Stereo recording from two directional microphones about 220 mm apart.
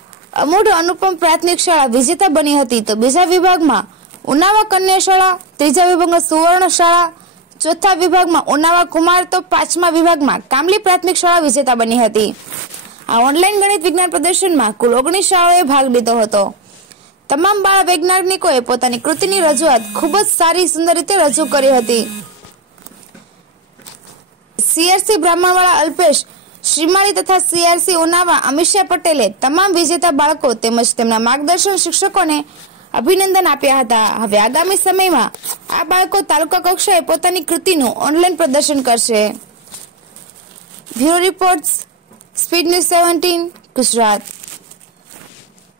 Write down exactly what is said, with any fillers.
અમૂઢ અનુપમ પ્રાથમિક શાળા વિજેતા બની હતી તો બીજા વિભાગમાં ઉનાવા કન્યા શાળા, ત્રીજા વિભાગમાં સુવર્ણ શાળા, ચોથા વિભાગમાં ઉનાવા કુમાર તો પાંચમા વિભાગમાં કામલી પ્રાથમિક શાળા વિજેતા બની હતી। આ ઓનલાઈન ગણિત વિજ્ઞાન પ્રદર્શનમાં કુલ ઓગણીસ શાળાઓએ ભાગ લીધો હતો। તમામ બાળ વૈજ્ઞાનિકોએ પોતાની કૃતિની રજૂઆત ખૂબ જ સારી સુંદર રીતે રજૂ કરી હતી। સીઆરસી બ્રાહ્મણવાળા અલ્પેશ શ્રીમાળી તથા સીઆરસી ઉનાવા અમીષા પટેલે તમામ વિજેતા બાળકો તેમજ તેમના માર્ગદર્શન શિક્ષકોને અભિનંદન આપ્યા હતા। હવે આગામી સમયમાં આ બાળકો તાલુકા કક્ષાએ પોતાની કૃતિનું ઓનલાઈન પ્રદર્શન કરશે। Bureau reports, speed news seventeen, Gujarat.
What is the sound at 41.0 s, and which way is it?
A woman's voice, 25° right (ahead or behind).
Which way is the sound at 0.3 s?
25° right (ahead or behind).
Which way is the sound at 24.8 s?
30° right (ahead or behind).